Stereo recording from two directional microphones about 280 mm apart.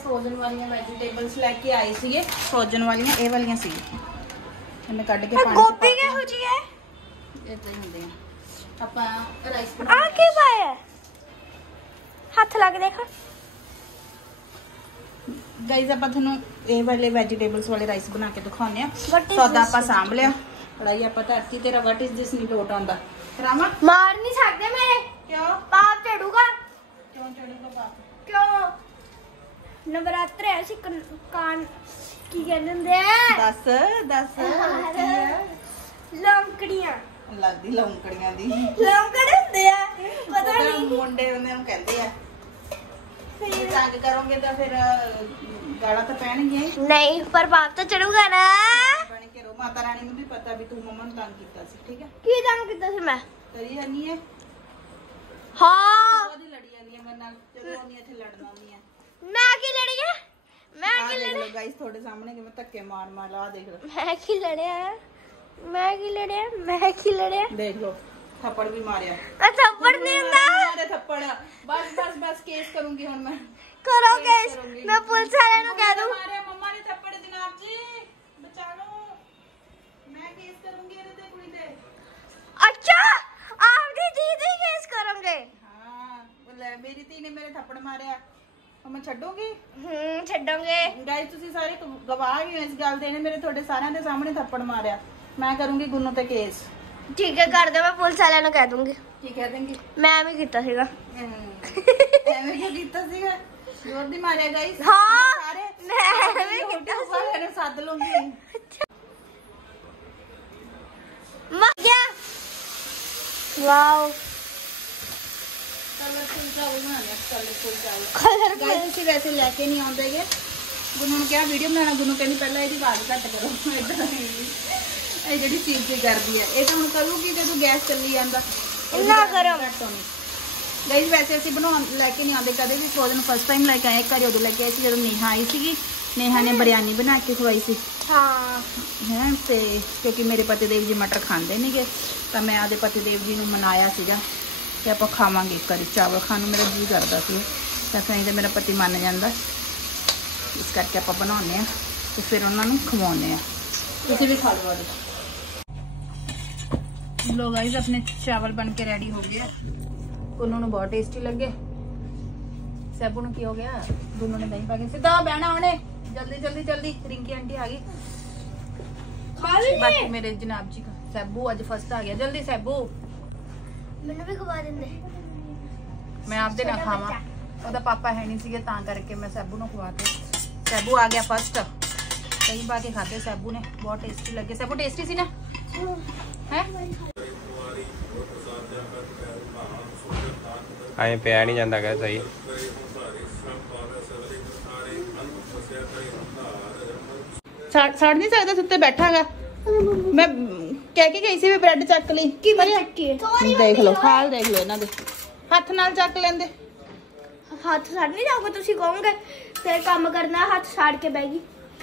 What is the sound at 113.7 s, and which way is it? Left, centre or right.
A woman's voice, centre.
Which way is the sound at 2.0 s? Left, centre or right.
Centre.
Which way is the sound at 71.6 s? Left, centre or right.
Centre.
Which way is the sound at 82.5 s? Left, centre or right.
Centre.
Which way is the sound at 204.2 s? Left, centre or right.
Centre.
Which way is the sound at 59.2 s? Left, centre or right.
Centre.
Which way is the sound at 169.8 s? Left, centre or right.
Centre.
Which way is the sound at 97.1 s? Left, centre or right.
Centre.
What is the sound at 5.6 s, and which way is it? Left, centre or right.
Speech, centre.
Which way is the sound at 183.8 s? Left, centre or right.
Centre.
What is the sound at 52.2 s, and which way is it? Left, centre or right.
A woman's voice, centre.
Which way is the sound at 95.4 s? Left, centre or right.
Centre.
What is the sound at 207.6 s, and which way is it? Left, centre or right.
A woman's voice, centre.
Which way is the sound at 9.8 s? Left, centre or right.
Centre.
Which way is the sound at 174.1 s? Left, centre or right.
Centre.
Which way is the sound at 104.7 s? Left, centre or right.
Centre.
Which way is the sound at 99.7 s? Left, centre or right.
Centre.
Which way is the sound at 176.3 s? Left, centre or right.
Centre.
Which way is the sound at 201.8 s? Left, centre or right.
Centre.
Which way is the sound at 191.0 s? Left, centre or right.
Centre.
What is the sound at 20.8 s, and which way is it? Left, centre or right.
A woman's voice, centre.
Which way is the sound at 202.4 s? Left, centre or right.
Centre.